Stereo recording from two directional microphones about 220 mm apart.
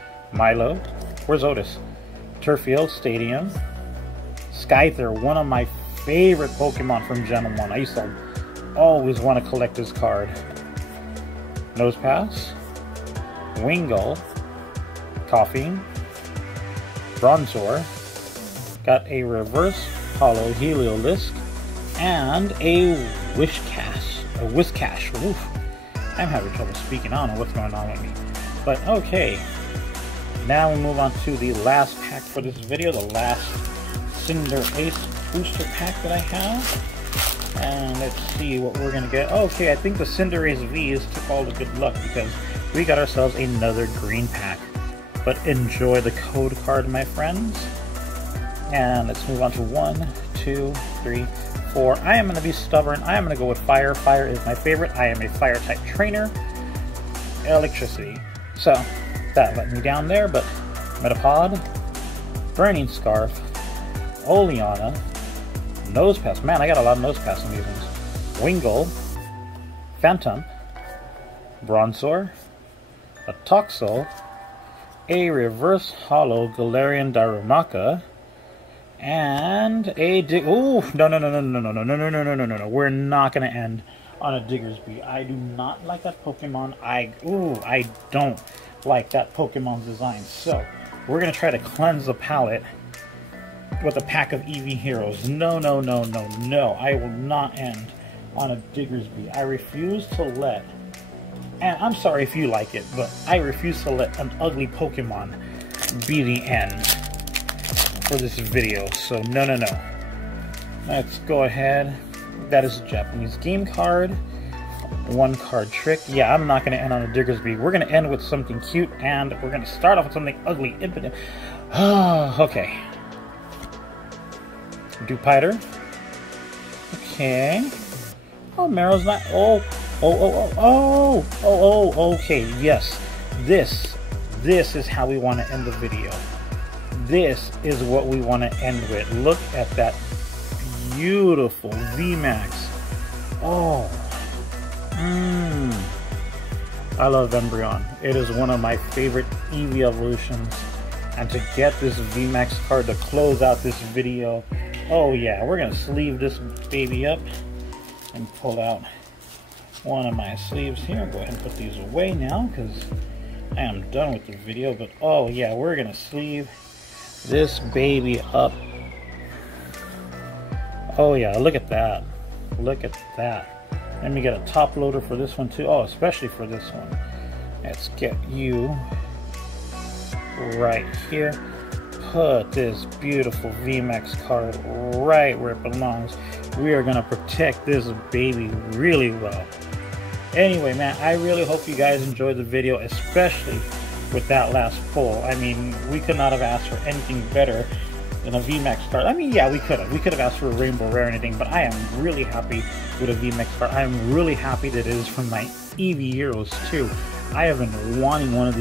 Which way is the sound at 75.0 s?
5° right (ahead or behind).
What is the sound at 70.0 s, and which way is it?
Speech, 5° right (ahead or behind).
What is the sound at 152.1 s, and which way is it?
Speech, centre (ahead or behind).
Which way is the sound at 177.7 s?
Centre (ahead or behind).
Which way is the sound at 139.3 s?
Centre (ahead or behind).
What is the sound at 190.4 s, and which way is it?
Speech, centre (ahead or behind).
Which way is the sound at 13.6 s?
Centre (ahead or behind).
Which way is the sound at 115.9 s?
Centre (ahead or behind).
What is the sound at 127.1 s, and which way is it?
Speech, centre (ahead or behind).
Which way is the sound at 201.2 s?
5° right (ahead or behind).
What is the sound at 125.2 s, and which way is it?
Speech, centre (ahead or behind).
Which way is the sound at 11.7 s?
5° right (ahead or behind).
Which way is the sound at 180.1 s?
Centre (ahead or behind).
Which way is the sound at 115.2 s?
Centre (ahead or behind).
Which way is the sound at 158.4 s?
25° right (ahead or behind).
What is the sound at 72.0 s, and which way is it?
Speech, 5° right (ahead or behind).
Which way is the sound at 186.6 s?
Centre (ahead or behind).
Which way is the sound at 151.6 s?
10° left (ahead or behind).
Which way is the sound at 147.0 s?
10° left (ahead or behind).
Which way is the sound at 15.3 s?
Centre (ahead or behind).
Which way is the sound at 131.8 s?
Centre (ahead or behind).